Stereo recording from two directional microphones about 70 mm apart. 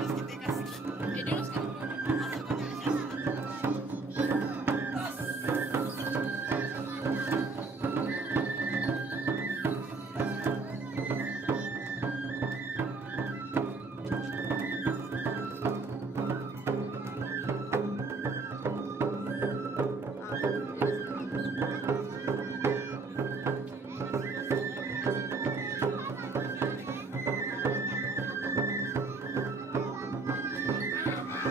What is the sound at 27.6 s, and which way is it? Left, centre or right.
Music, right.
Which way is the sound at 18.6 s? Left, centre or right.
Right.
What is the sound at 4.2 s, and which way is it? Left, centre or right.
Music, right.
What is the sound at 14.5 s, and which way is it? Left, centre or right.
Music, right.